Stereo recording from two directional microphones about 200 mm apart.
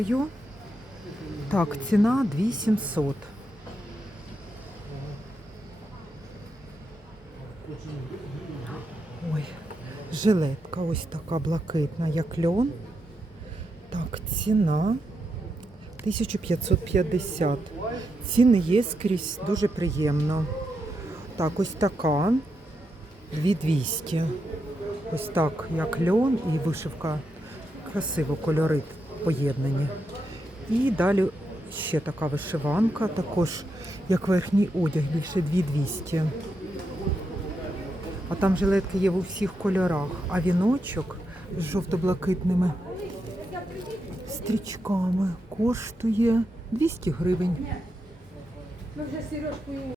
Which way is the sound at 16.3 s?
30° right (ahead or behind).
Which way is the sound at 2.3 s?
20° right (ahead or behind).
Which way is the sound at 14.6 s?
35° right (ahead or behind).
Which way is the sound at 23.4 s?
25° right (ahead or behind).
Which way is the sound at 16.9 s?
40° right (ahead or behind).